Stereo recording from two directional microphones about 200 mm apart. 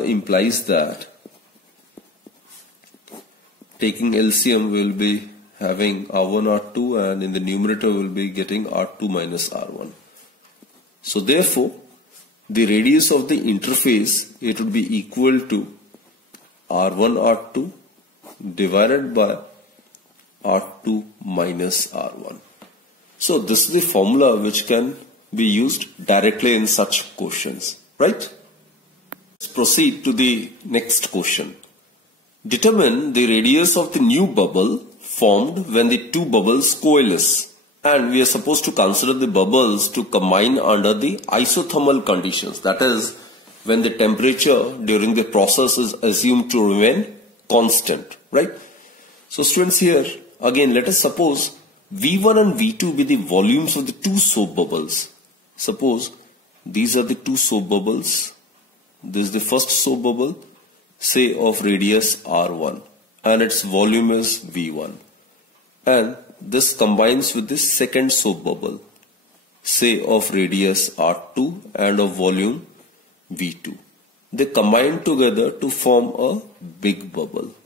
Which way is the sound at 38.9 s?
35° left (ahead or behind).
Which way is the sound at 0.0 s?
50° left (ahead or behind).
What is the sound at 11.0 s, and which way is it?
Speech, 45° left (ahead or behind).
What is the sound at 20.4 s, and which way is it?
Speech, 45° left (ahead or behind).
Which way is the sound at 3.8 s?
45° left (ahead or behind).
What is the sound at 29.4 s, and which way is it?
A man's voice, 40° left (ahead or behind).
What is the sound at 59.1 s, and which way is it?
Speech, 40° left (ahead or behind).